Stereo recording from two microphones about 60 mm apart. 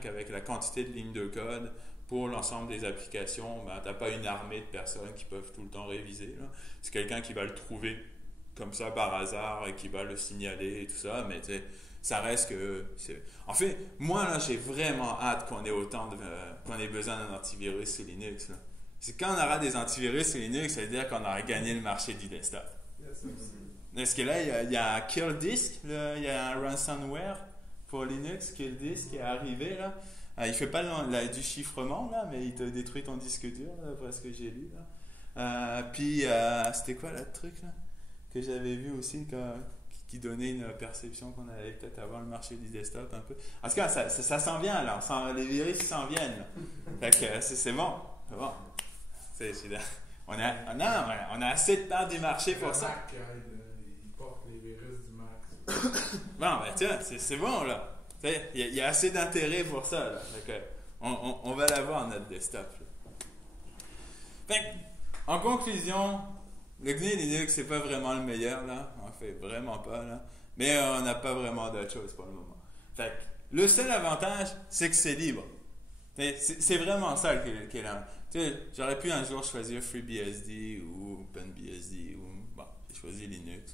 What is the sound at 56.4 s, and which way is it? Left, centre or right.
A man's voice, centre.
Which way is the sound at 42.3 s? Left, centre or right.
Centre.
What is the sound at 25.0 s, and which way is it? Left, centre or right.
Speech, centre.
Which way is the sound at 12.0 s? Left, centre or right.
Centre.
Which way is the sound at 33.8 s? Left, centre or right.
Centre.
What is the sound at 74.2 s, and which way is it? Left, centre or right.
A man's voice, centre.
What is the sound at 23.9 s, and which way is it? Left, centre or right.
A man's voice, centre.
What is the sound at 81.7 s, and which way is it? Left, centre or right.
A man's voice, centre.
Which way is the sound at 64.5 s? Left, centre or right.
Centre.